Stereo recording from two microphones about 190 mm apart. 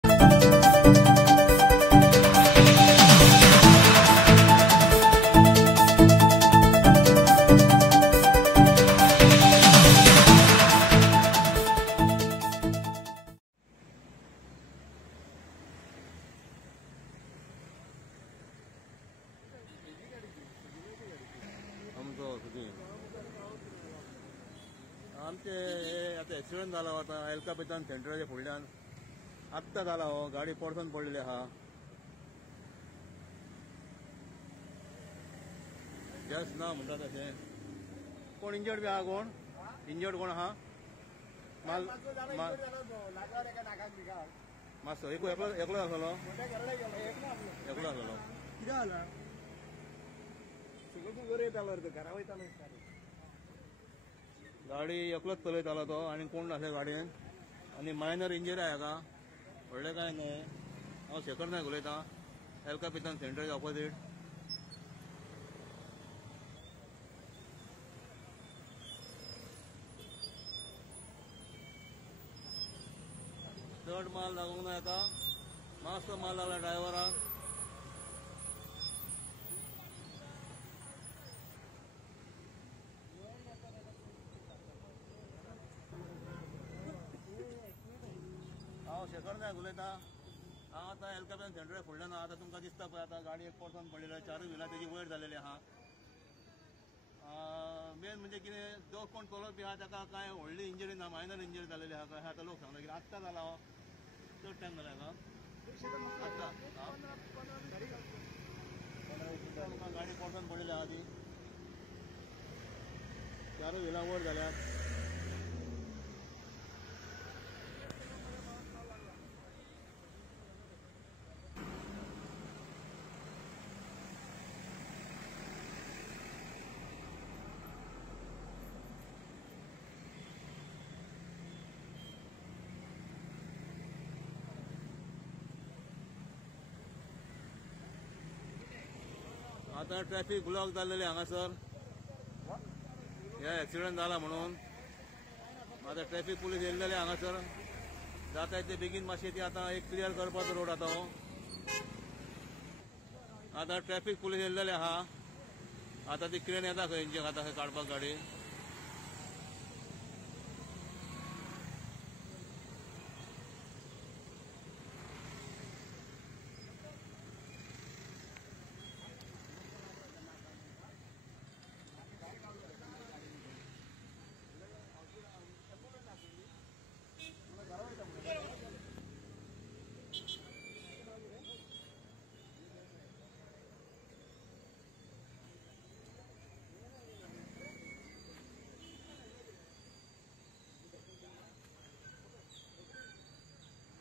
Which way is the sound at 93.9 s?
5° right (ahead or behind).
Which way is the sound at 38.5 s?
5° right (ahead or behind).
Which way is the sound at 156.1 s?
5° right (ahead or behind).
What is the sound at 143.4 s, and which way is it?
Speech, centre (ahead or behind).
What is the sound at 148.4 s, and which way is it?
Speech, 5° right (ahead or behind).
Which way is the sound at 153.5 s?
5° right (ahead or behind).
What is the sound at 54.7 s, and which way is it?
A man's voice, 5° right (ahead or behind).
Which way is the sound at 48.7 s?
90° right.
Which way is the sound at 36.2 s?
15° right (ahead or behind).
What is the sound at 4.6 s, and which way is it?
Music, centre (ahead or behind).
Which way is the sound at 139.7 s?
10° right (ahead or behind).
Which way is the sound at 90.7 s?
5° right (ahead or behind).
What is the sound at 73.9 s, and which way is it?
Speech, 10° right (ahead or behind).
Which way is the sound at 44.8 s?
15° right (ahead or behind).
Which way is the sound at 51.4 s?
25° left (ahead or behind).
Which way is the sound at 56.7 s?
15° right (ahead or behind).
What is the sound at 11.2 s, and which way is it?
Music, centre (ahead or behind).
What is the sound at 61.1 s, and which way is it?
Speech, 15° right (ahead or behind).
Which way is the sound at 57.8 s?
Centre (ahead or behind).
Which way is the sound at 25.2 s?
15° right (ahead or behind).